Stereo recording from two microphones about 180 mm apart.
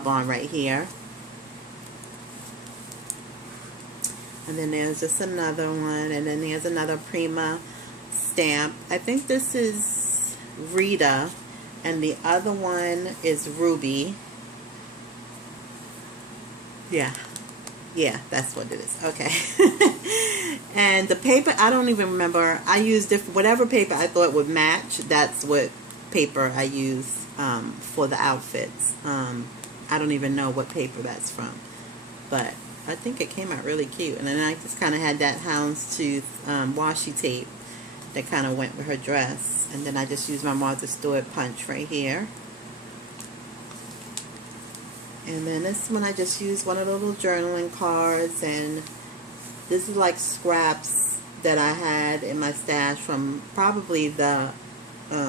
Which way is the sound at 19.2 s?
40° right (ahead or behind).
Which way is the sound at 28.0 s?
40° right (ahead or behind).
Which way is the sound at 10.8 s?
45° right (ahead or behind).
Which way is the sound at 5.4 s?
45° right (ahead or behind).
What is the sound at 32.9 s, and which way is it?
Speech, 45° right (ahead or behind).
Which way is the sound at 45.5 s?
40° right (ahead or behind).